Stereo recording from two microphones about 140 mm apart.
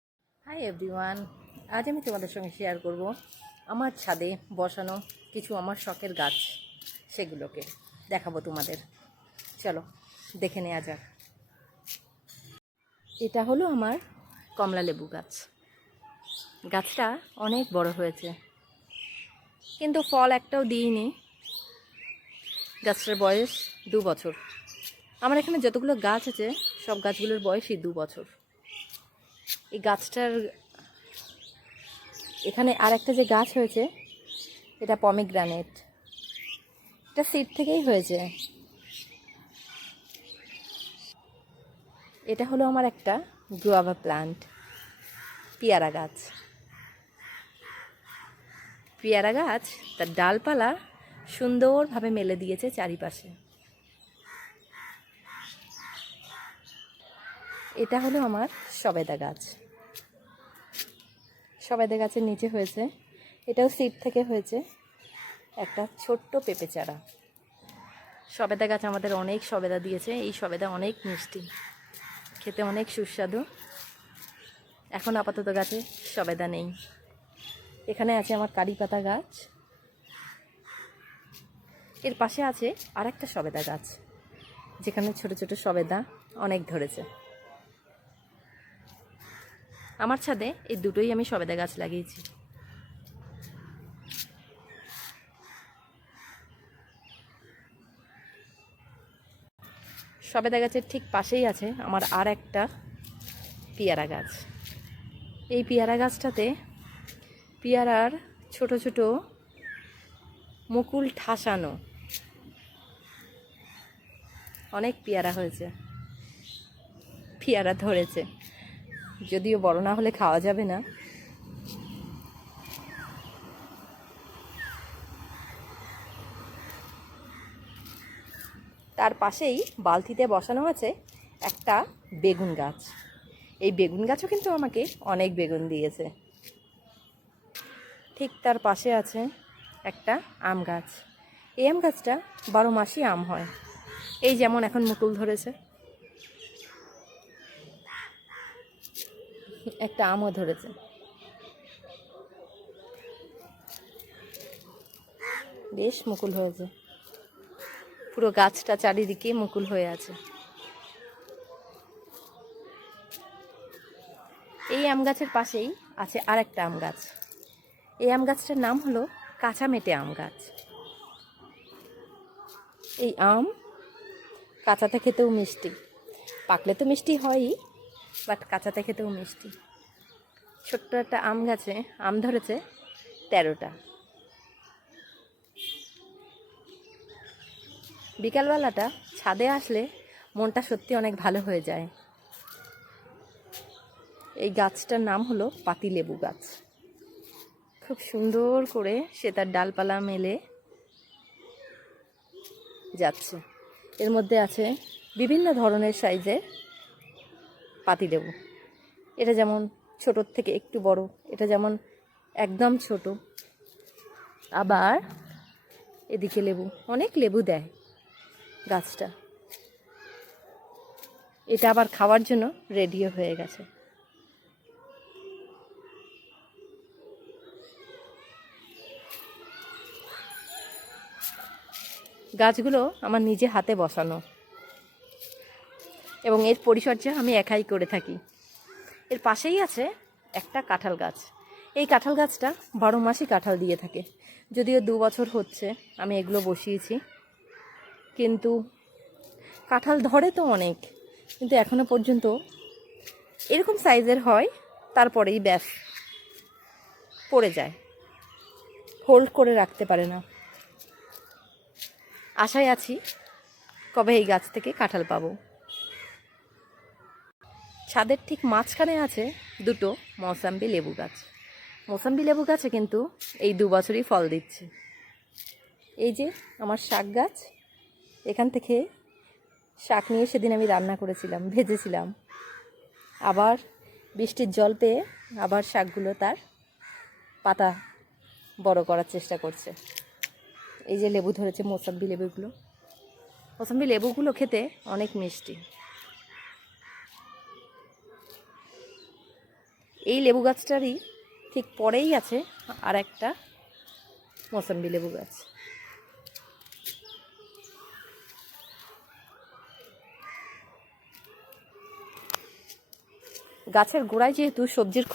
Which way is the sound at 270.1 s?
10° right (ahead or behind).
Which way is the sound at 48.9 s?
5° right (ahead or behind).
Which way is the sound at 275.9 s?
15° right (ahead or behind).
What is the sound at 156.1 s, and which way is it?
Speech, 30° right (ahead or behind).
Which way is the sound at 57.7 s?
15° right (ahead or behind).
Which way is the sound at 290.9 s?
20° right (ahead or behind).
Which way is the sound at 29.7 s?
5° right (ahead or behind).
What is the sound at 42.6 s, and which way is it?
Speech, 25° right (ahead or behind).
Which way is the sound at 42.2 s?
15° right (ahead or behind).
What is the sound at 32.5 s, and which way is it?
Speech, 30° right (ahead or behind).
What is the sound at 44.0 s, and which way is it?
Speech, 20° right (ahead or behind).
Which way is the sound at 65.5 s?
30° right (ahead or behind).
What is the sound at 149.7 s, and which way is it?
A woman's voice, 25° right (ahead or behind).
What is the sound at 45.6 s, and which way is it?
A woman's voice, 15° right (ahead or behind).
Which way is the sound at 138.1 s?
15° right (ahead or behind).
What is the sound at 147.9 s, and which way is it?
Crow, 15° left (ahead or behind).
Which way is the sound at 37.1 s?
20° right (ahead or behind).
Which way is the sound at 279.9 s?
20° right (ahead or behind).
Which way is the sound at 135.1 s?
15° right (ahead or behind).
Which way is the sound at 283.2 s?
20° right (ahead or behind).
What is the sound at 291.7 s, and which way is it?
Speech, 35° right (ahead or behind).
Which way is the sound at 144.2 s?
5° right (ahead or behind).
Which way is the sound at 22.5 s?
Centre (ahead or behind).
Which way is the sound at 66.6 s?
15° right (ahead or behind).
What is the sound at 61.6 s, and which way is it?
A woman's voice, 20° right (ahead or behind).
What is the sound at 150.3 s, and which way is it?
A woman's voice, 20° right (ahead or behind).